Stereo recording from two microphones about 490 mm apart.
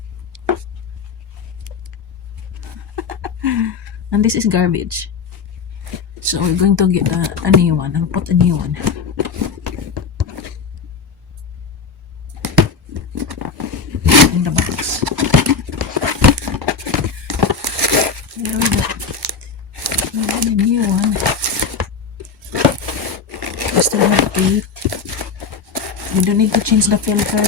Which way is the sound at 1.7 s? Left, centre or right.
Right.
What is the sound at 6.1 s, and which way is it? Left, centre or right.
Speech, right.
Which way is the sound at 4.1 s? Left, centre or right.
Right.